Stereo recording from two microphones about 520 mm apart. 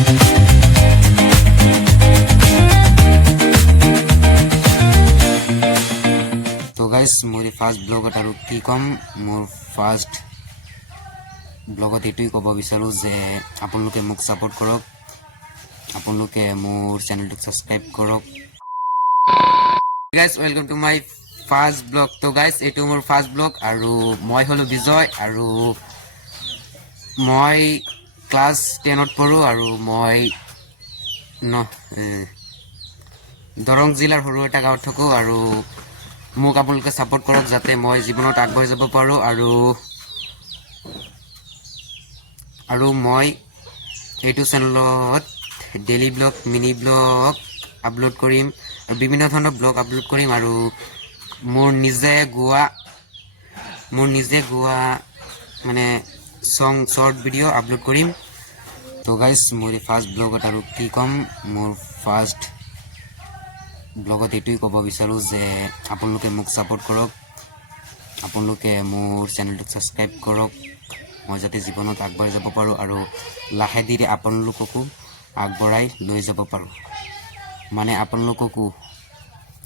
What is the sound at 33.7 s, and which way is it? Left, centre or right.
A man's voice, left.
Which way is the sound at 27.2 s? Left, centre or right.
Left.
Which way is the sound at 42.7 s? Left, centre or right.
Left.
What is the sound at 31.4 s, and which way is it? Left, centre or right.
Speech, left.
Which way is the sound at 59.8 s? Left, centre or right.
Left.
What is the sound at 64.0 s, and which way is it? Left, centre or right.
Speech, left.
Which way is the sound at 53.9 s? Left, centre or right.
Left.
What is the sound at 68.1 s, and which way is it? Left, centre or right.
Speech, left.